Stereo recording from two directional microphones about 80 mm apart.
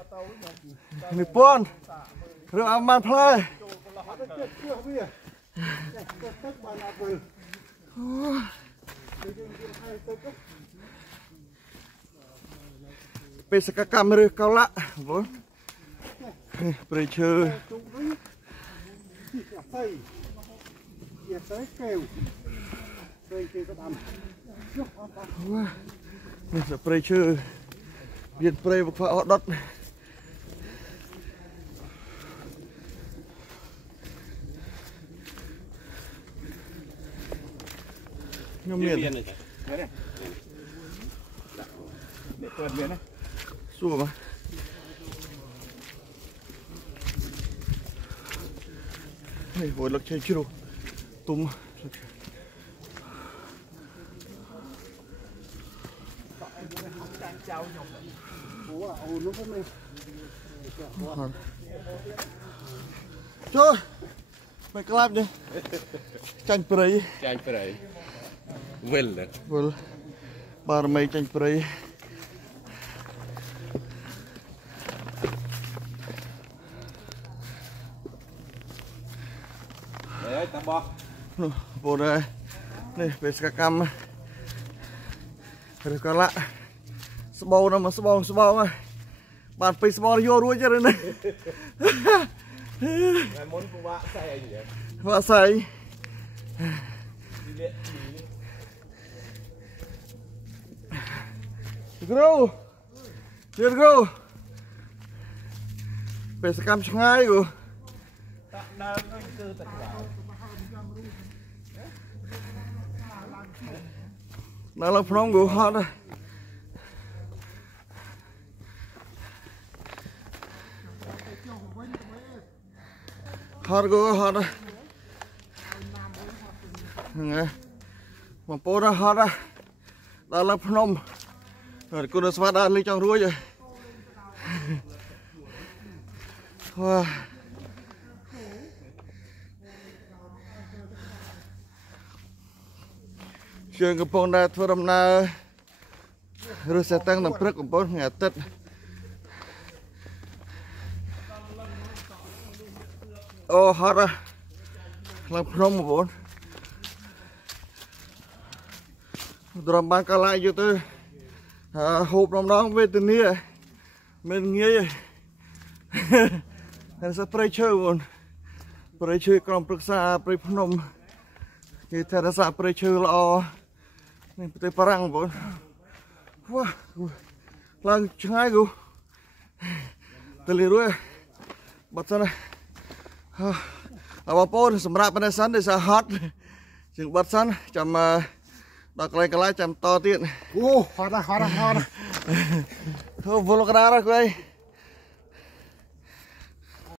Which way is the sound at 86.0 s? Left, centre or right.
Left.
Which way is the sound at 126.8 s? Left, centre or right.
Left.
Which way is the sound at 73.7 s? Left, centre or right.
Left.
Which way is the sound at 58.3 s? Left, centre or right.
Centre.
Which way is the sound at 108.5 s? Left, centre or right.
Left.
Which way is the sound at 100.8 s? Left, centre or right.
Left.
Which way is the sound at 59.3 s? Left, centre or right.
Centre.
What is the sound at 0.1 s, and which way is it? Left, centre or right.
A man's voice, left.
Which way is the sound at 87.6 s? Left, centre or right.
Left.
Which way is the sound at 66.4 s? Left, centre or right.
Right.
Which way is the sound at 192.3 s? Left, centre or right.
Right.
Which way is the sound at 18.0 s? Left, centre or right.
Left.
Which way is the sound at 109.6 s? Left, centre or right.
Left.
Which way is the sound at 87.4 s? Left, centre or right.
Left.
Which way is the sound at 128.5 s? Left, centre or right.
Centre.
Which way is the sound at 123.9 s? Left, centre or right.
Centre.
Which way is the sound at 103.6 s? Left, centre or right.
Centre.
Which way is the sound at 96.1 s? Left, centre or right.
Left.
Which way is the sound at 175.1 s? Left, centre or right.
Left.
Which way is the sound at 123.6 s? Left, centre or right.
Centre.